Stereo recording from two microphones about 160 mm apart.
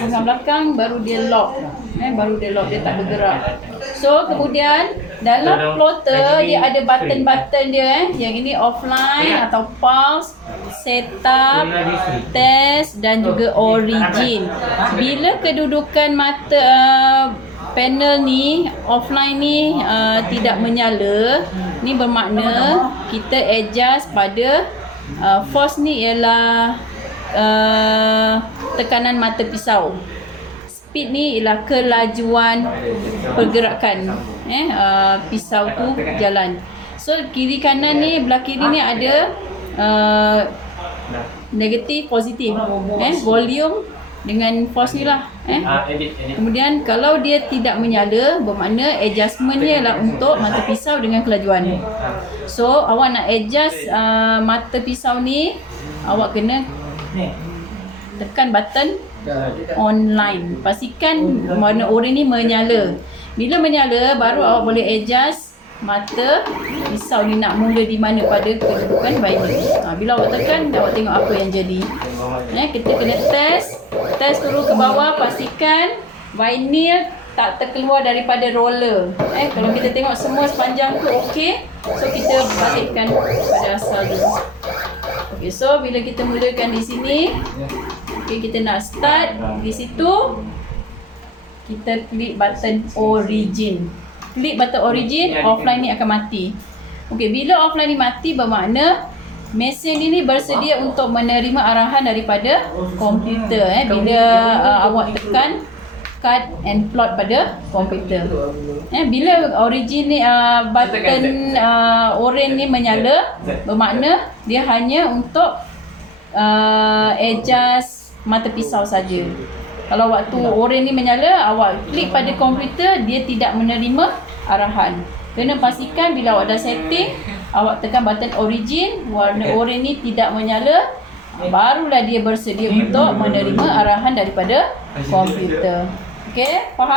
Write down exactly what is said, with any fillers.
Yang belakang baru dia lock. Eh, baru dia lock, dia tak bergerak. So, kemudian dalam plotter dia ada button-button dia eh. Yang ini offline atau pulse, setup, test dan juga origin. Bila kedudukan mata uh, panel ni offline ni uh, tidak menyala, ni bermakna kita adjust pada uh, force ni ialah uh, tekanan mata pisau. Speed ni ialah kelajuan pergerakan eh uh, pisau tu jalan. So kiri kanan ni, belah kiri ni ada uh, negatif, positif eh volume dengan force ni lah eh. Kemudian kalau dia tidak menyala, bermakna adjustment ni ialah untuk mata pisau dengan kelajuan. So awak nak adjust uh, mata pisau ni, awak kena tekan button online. Pastikan warna oranye ni menyala. Bila menyala, baru awak boleh adjust mata pisau ni nak mula di mana pada kedudukan binary. Ha, bila awak tekan, awak tengok apa yang jadi. Eh, kita kena test. Test turun ke bawah, pastikan vinyl tak terkeluar daripada roller. Eh, kalau kita tengok semua sepanjang tu okey, so kita balikkan pada asal dulu. Okey, so bila kita mulakan di sini, okey, kita nak start di situ, kita klik button origin. Klik button origin, offline ni akan mati. Okey, bila offline ni mati, bermakna mesin ini bersedia untuk menerima arahan daripada komputer eh bila uh, awak tekan cut and plot pada komputer. Eh bila origin ni uh, button uh, orange ni menyala, bermakna dia hanya untuk uh, adjust mata pisau saja. Kalau waktu orange ni menyala, awak klik pada komputer, dia tidak menerima arahan. Kena pastikan bila awak dah setting, awak tekan button origin, warna orange ni tidak menyala, barulah dia bersedia untuk menerima arahan daripada komputer. Okey, faham?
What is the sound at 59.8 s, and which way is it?
A woman's voice, 30° left (ahead or behind).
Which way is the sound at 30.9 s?
30° left (ahead or behind).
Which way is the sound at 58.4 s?
30° left (ahead or behind).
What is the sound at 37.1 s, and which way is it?
Speech, 35° left (ahead or behind).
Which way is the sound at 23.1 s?
35° left (ahead or behind).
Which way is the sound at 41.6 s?
35° left (ahead or behind).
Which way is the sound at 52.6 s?
35° left (ahead or behind).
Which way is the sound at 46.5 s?
35° left (ahead or behind).